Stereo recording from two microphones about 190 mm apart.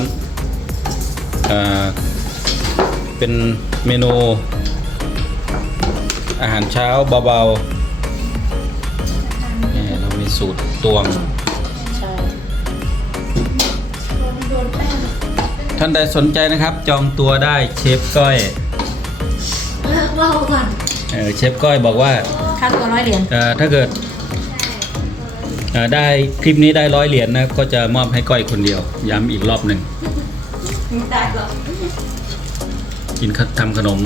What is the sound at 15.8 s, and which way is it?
A man's voice, 10° right (ahead or behind).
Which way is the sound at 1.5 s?
20° right (ahead or behind).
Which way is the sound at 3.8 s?
25° right (ahead or behind).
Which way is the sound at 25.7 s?
Centre (ahead or behind).